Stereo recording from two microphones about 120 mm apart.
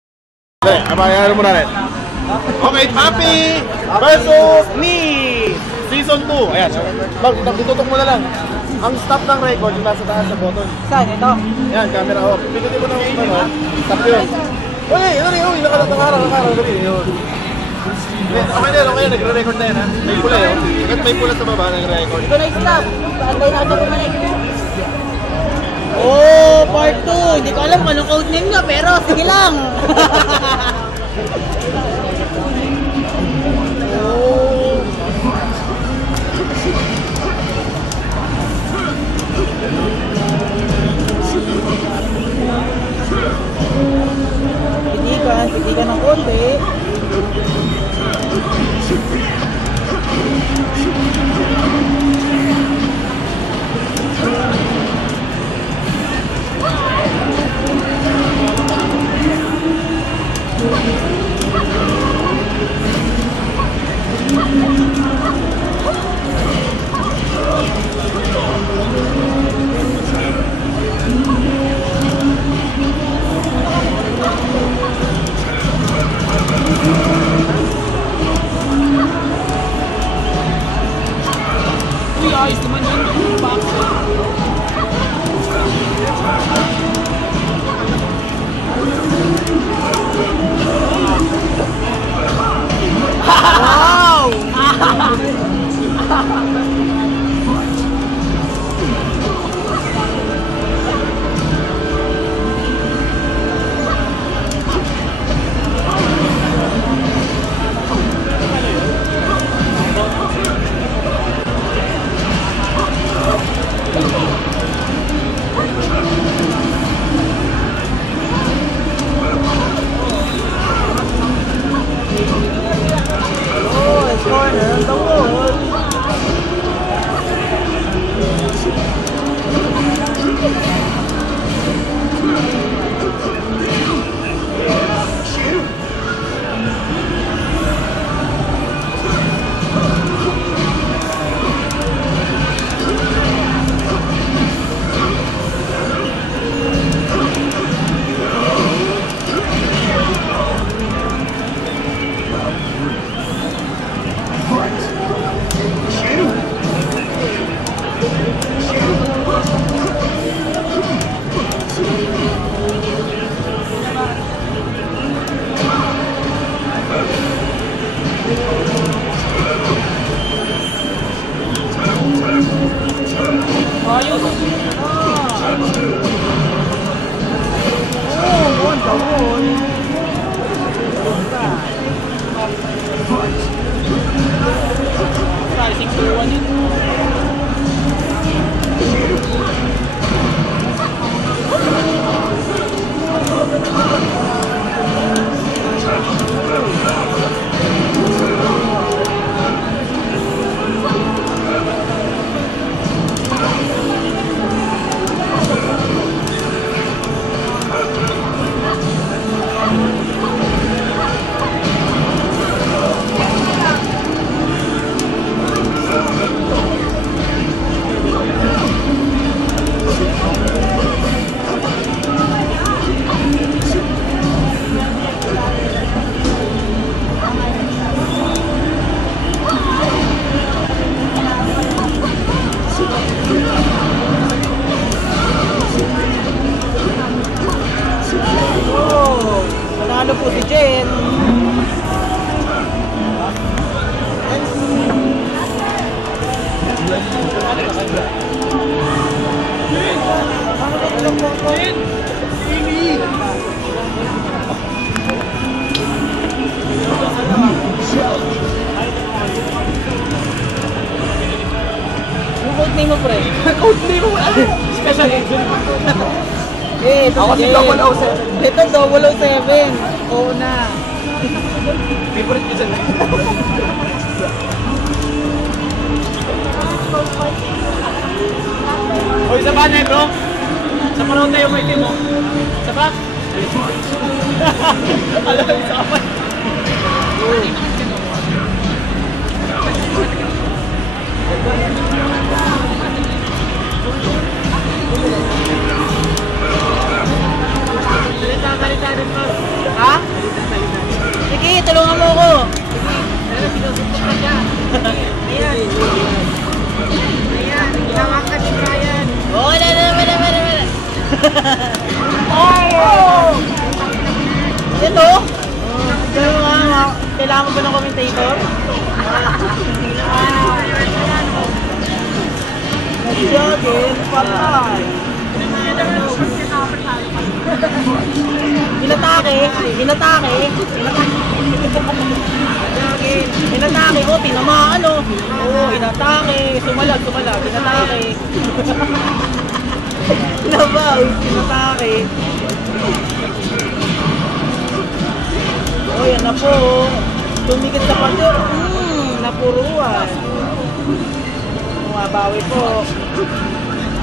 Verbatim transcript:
네, abang Munaret. Okay, Happy versus Me Season two. Ayan, bang, tututok mo na lang. Ang stop ng record yung nasa taas sa button. Saan? Ito? Ayan, camera off. Pindutin mo na yung ano, stop yun. Uy, ito rin, uy, nakaharang, nakaharang, ito rin, yun. Okay na yun, okay na, nagre-record na yun ha. May pula yun. Bakit may pula sa baba ng record? Ito na yung stop. Antay na ako bumalik. Oh, part two. Hindi ko alam kung anong codename nyo, pero sige lang. Oh. Pitikan, pitikan ng konti. Uy, ayos naman yun yung back. Wow! Corner of the wall. Ayos! Ah! Oh, one, the one! 太辛苦了，你。 Nanalo po si Jen. Code name mo, pre. Code name mo. Special agent. Eh, ako si double oh seven. Ito double oh seven. Oo na. Favorite ko dyan. O, isa pa, Negro? Sa parang tayo may team mo. Isa pa? Alam mo, isa pa. Ha? Sige, tulungan mo ako. Pero sinusuntok ka siya. Ayan. Ayan, hinamak ka si Brian. Oo, wala na, wala, wala, wala. Oh! Ito? Gano'n nga, kailangan mo ba ng commentator? Jogging, patay. Inatake, inatake, inatake ko, tinamaan o. Oo, inatake, sumalag, sumalag, inatake. Nabaw, inatake. O, yan na po. Tumigit sa pader. Hmm, napuruan. Mabawi po.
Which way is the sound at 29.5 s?
50° left (ahead or behind).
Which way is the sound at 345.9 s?
20° left (ahead or behind).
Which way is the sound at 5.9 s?
50° left (ahead or behind).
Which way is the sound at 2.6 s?
10° right (ahead or behind).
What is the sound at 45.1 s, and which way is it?
Speech, 20° left (ahead or behind).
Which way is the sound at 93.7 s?
25° left (ahead or behind).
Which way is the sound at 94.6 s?
35° left (ahead or behind).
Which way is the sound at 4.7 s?
90° left.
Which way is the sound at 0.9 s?
35° left (ahead or behind).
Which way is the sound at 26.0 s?
10° left (ahead or behind).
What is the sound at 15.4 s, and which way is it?
Speech, 20° left (ahead or behind).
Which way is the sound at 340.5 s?
20° left (ahead or behind).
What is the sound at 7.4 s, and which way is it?
A man's voice, centre (ahead or behind).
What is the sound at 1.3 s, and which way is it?
Speech, 20° left (ahead or behind).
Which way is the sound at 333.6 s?
20° left (ahead or behind).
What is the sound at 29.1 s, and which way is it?
Speech, 30° left (ahead or behind).